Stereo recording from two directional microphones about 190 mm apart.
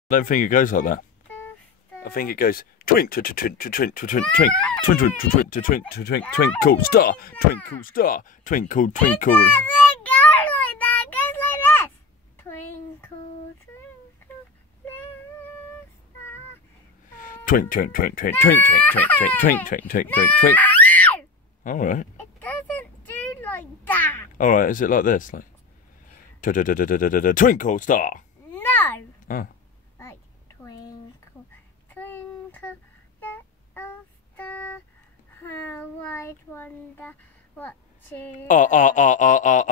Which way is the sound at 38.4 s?
45° left (ahead or behind).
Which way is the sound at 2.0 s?
50° left (ahead or behind).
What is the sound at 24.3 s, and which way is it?
Speech, 45° left (ahead or behind).